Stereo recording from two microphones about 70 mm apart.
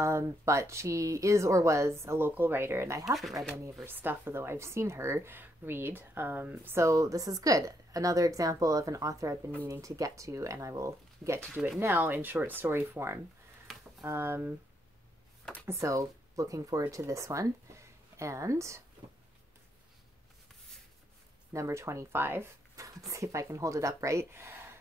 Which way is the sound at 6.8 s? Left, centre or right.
Right.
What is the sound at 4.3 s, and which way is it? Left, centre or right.
Speech, right.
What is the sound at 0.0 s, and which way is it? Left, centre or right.
Speech, right.